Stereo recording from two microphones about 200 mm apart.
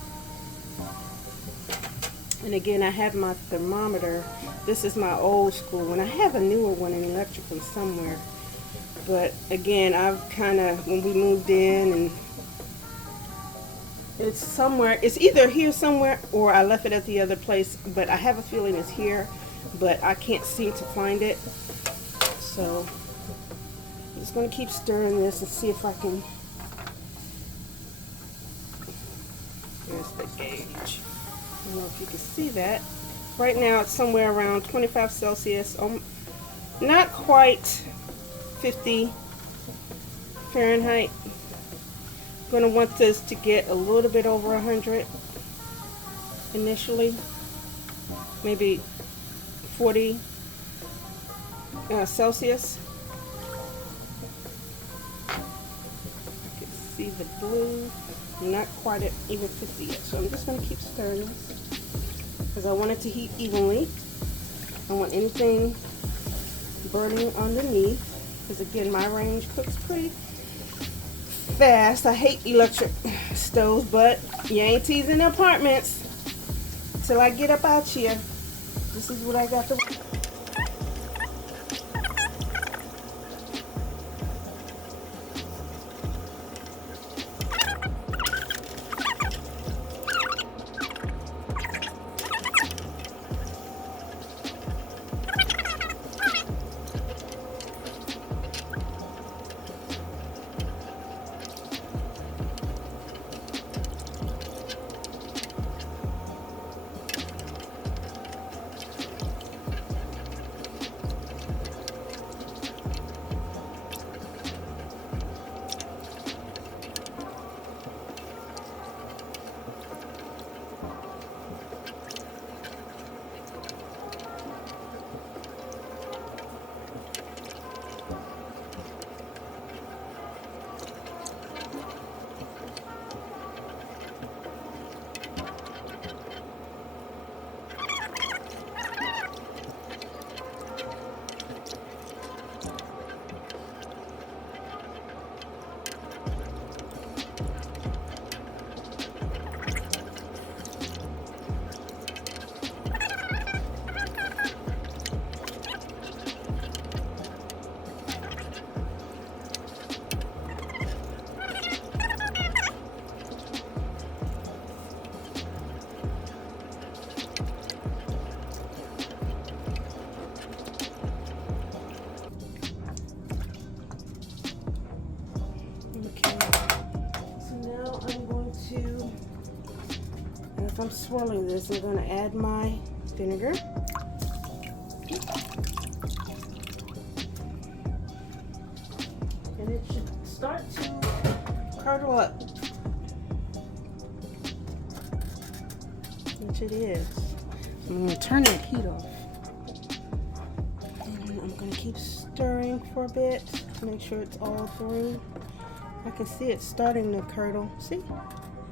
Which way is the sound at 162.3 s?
10° left (ahead or behind).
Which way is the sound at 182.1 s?
35° left (ahead or behind).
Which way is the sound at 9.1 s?
45° left (ahead or behind).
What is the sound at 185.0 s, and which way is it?
Music, 5° left (ahead or behind).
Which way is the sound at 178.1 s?
Centre (ahead or behind).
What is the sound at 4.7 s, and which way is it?
Speech, 45° left (ahead or behind).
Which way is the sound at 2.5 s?
40° left (ahead or behind).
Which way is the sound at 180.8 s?
30° left (ahead or behind).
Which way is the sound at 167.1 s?
Centre (ahead or behind).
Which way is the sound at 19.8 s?
45° left (ahead or behind).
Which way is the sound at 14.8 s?
40° left (ahead or behind).